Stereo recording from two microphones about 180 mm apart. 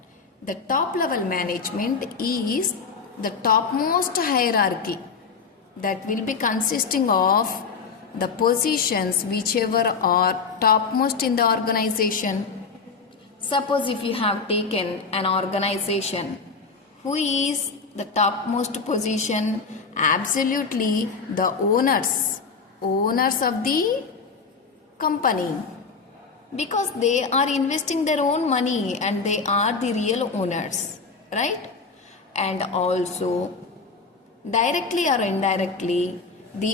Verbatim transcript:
The top level management is the topmost hierarchy that will be consisting of the positions whichever are topmost in the organization. Suppose if you have taken an organization, who is the topmost position? Absolutely the owners, owners of the company, because they are investing their own money and they are the real owners, right? And also directly or indirectly, the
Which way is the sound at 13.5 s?
25° left (ahead or behind).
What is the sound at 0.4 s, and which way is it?
A woman's voice, 50° left (ahead or behind).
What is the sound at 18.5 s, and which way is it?
A woman's voice, 40° left (ahead or behind).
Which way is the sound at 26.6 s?
40° left (ahead or behind).